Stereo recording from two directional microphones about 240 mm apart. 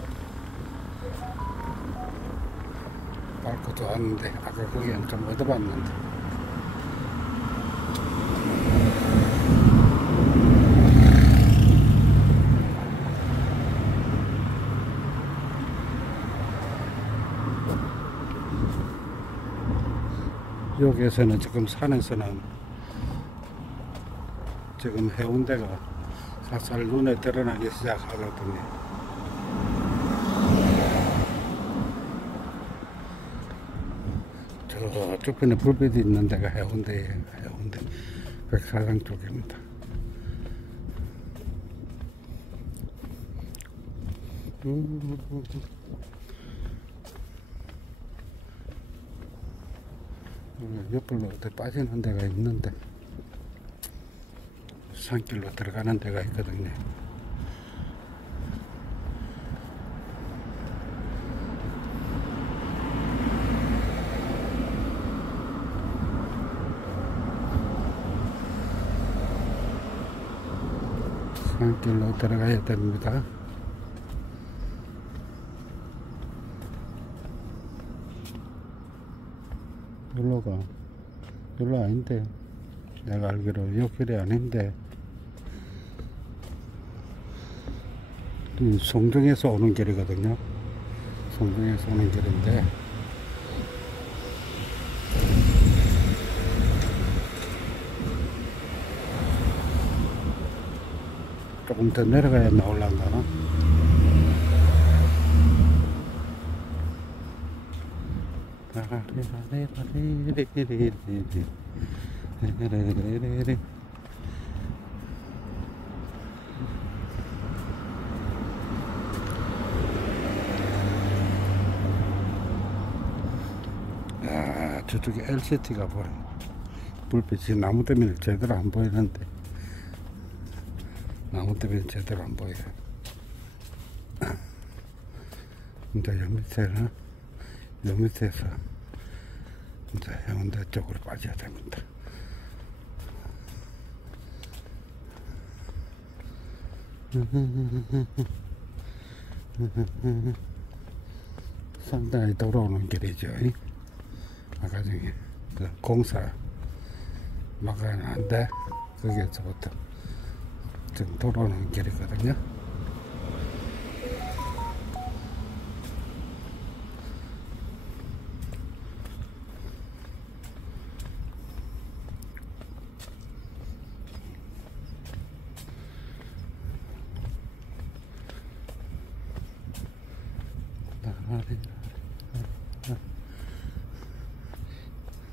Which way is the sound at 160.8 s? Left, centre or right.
Centre.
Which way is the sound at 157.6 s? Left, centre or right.
Centre.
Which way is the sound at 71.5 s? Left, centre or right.
Centre.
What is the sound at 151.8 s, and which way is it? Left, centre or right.
Speech, centre.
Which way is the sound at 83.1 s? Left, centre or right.
Centre.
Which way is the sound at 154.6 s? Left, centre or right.
Centre.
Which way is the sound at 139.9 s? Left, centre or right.
Centre.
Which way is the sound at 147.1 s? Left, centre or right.
Centre.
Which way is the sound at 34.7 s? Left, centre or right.
Centre.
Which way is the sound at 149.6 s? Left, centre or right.
Centre.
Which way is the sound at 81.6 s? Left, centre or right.
Right.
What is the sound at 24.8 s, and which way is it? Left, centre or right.
Speech, centre.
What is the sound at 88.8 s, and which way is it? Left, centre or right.
Speech, centre.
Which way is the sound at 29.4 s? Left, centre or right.
Centre.